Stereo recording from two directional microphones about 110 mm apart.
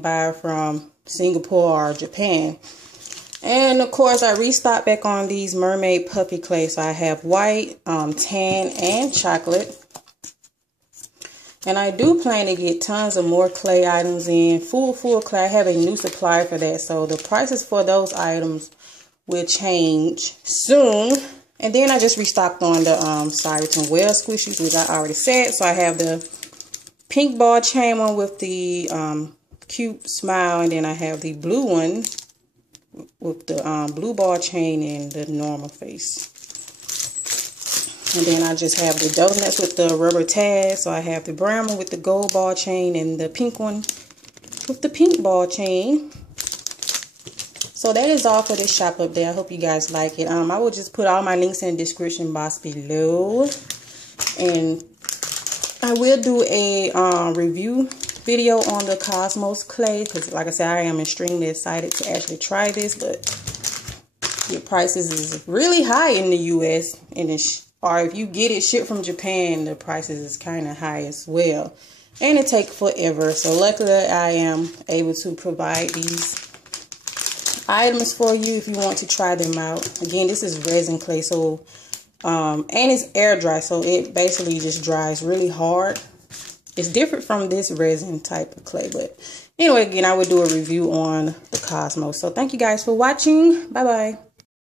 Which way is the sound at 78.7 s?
35° left (ahead or behind).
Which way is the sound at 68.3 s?
20° left (ahead or behind).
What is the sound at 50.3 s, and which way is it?
Speech, 25° right (ahead or behind).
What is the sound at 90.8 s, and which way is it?
Speech, 10° left (ahead or behind).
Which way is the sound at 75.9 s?
25° left (ahead or behind).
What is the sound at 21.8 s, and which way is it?
Speech, 45° right (ahead or behind).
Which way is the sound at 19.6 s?
40° right (ahead or behind).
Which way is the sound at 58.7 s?
35° left (ahead or behind).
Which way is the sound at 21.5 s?
25° right (ahead or behind).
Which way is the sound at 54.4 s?
35° left (ahead or behind).